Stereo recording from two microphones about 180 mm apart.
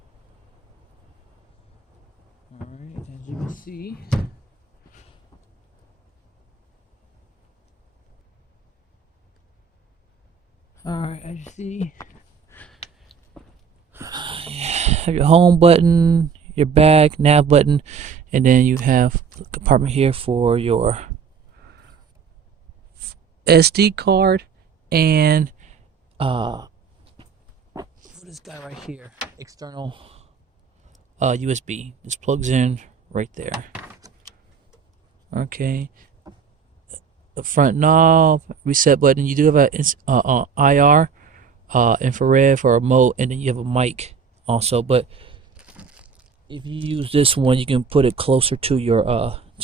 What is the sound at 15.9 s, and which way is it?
Speech, 20° right (ahead or behind).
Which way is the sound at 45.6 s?
5° right (ahead or behind).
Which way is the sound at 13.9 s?
20° right (ahead or behind).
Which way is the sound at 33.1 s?
45° right (ahead or behind).